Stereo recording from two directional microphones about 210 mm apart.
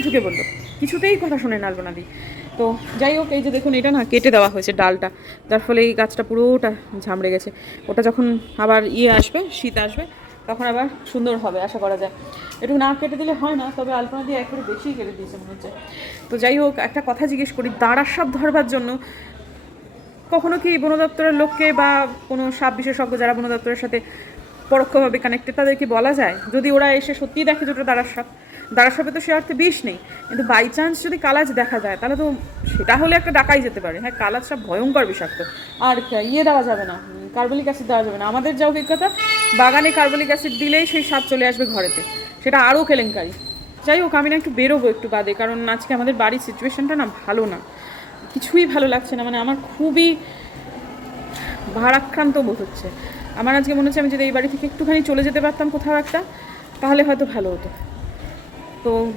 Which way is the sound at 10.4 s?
10° right (ahead or behind).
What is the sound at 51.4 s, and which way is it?
A woman's voice, 15° right (ahead or behind).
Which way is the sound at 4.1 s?
5° left (ahead or behind).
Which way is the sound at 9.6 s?
40° right (ahead or behind).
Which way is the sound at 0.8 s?
10° right (ahead or behind).